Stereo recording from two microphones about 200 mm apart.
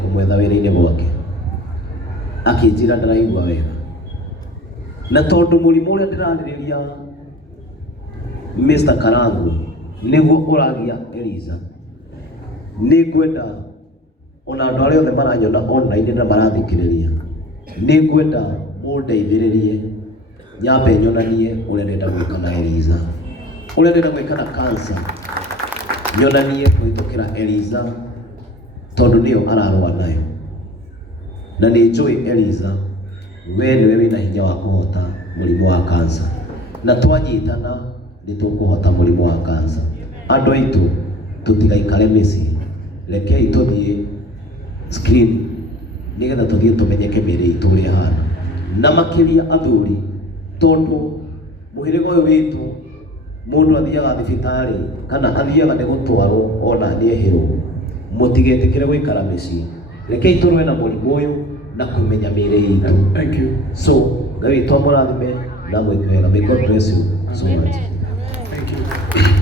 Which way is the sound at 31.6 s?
55° left (ahead or behind).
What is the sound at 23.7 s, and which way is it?
A man's voice, 60° left (ahead or behind).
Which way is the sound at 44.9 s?
55° left (ahead or behind).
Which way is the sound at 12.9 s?
55° left (ahead or behind).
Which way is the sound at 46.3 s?
55° left (ahead or behind).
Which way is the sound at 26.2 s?
60° left (ahead or behind).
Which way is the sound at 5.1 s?
55° left (ahead or behind).